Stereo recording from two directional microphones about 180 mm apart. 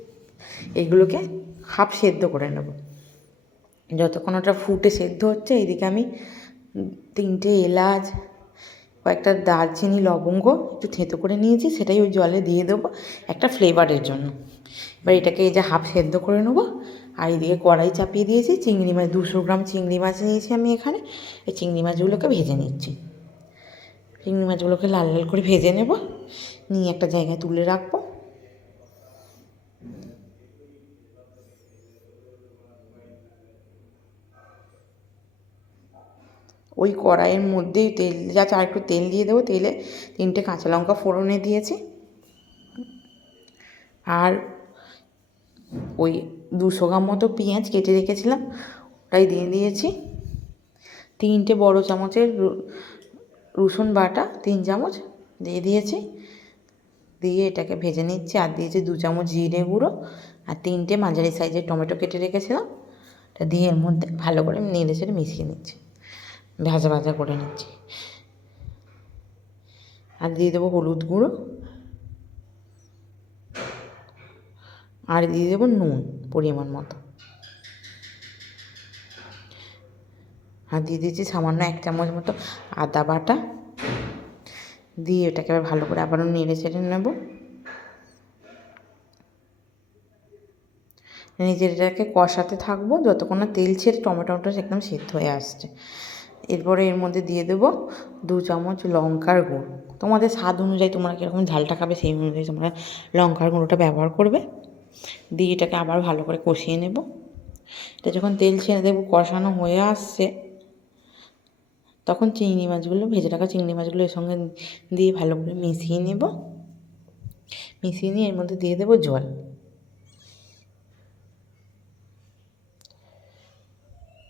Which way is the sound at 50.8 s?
20° left (ahead or behind).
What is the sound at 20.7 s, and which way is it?
A woman's voice, 25° left (ahead or behind).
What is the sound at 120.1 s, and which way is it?
Owl, 15° left (ahead or behind).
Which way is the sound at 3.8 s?
10° left (ahead or behind).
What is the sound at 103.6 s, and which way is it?
Speech, 40° left (ahead or behind).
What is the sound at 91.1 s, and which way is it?
A woman's voice, 20° left (ahead or behind).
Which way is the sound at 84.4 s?
20° left (ahead or behind).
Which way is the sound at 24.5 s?
30° left (ahead or behind).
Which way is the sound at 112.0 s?
25° left (ahead or behind).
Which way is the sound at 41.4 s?
20° left (ahead or behind).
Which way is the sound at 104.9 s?
25° left (ahead or behind).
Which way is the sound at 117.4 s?
30° left (ahead or behind).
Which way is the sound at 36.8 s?
20° left (ahead or behind).